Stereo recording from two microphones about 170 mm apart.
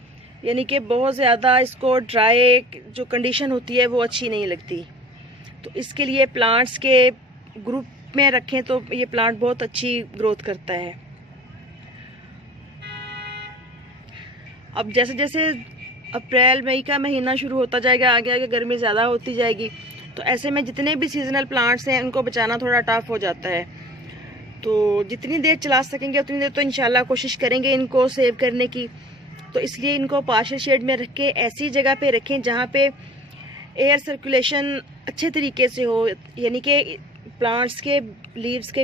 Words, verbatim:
यानी कि बहुत ज़्यादा इसको ड्राई जो कंडीशन होती है वो अच्छी नहीं लगती। तो इसके लिए प्लांट्स के ग्रुप में रखें तो ये प्लांट बहुत अच्छी ग्रोथ करता है। अब जैसे जैसे अप्रैल मई का महीना शुरू होता जाएगा, आगे आगे गर्मी ज़्यादा होती जाएगी, तो ऐसे में जितने भी सीजनल प्लांट्स हैं उनको बचाना थोड़ा टफ हो जाता है। तो जितनी देर चला सकेंगे उतनी देर तो इंशाल्लाह कोशिश करेंगे इनको सेव करने की। तो इसलिए इनको पार्शियल शेड में रख के ऐसी जगह पे रखें जहाँ पे एयर सर्कुलेशन अच्छे तरीके से हो, यानी कि प्लांट्स के लीव्स के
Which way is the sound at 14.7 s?
30° right (ahead or behind).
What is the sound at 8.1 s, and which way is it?
Speech, 25° right (ahead or behind).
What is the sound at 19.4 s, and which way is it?
Speech, 30° right (ahead or behind).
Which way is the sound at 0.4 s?
35° right (ahead or behind).